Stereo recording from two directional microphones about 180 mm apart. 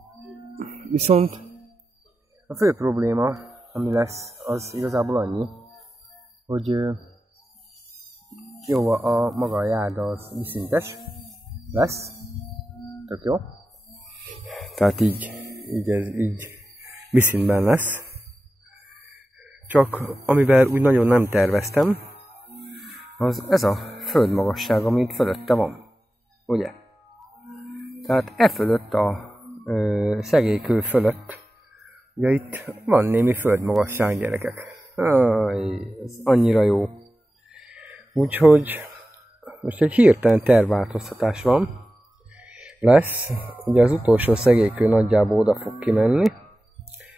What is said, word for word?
Viszont a fő probléma, ami lesz, az igazából annyi, hogy jó, a, a maga a járda az vízszintes lesz, tök jó. Tehát így, így ez így vízszintben lesz. Csak amivel úgy nagyon nem terveztem, az ez a földmagasság, amit fölötte van. Ugye? Tehát e fölött a ö, szegélykő fölött, ugye itt van némi földmagasság, gyerekek. Aj, ez annyira jó. Úgyhogy most egy hirtelen tervváltoztatás van. Lesz. Ugye az utolsó szegélykő nagyjából oda fog kimenni.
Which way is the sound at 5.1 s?
20° right (ahead or behind).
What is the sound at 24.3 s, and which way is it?
Speech, centre (ahead or behind).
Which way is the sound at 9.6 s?
15° right (ahead or behind).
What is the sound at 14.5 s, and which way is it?
Speech, centre (ahead or behind).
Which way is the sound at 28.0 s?
Centre (ahead or behind).